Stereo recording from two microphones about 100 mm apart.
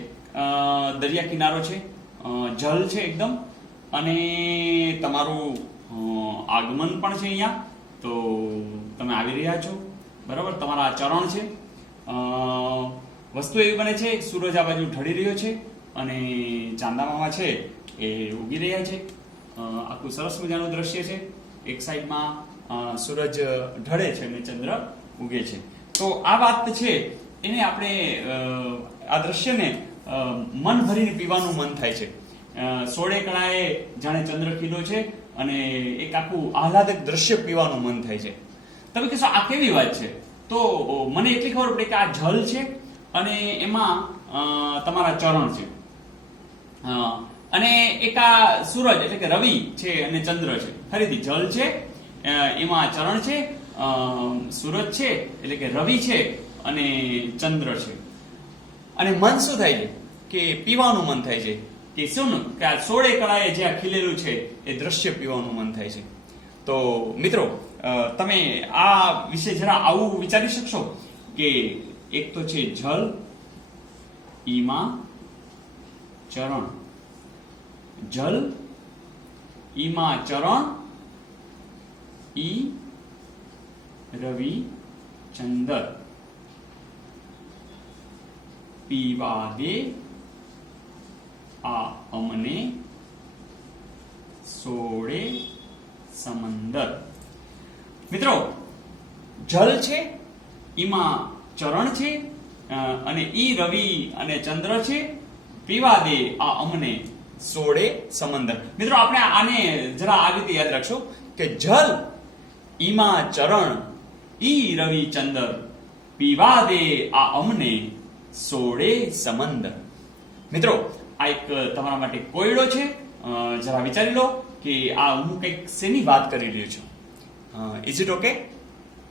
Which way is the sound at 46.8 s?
25° right (ahead or behind).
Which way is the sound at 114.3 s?
25° right (ahead or behind).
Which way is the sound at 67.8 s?
25° right (ahead or behind).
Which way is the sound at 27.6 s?
30° right (ahead or behind).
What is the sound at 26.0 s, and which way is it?
A man's voice, 25° right (ahead or behind).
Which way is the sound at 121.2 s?
25° right (ahead or behind).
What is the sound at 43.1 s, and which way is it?
A man's voice, 25° right (ahead or behind).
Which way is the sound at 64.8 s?
35° right (ahead or behind).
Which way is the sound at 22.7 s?
35° right (ahead or behind).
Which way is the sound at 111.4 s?
35° right (ahead or behind).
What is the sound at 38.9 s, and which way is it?
A man's voice, 25° right (ahead or behind).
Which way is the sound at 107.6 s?
35° right (ahead or behind).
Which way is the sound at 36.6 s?
30° right (ahead or behind).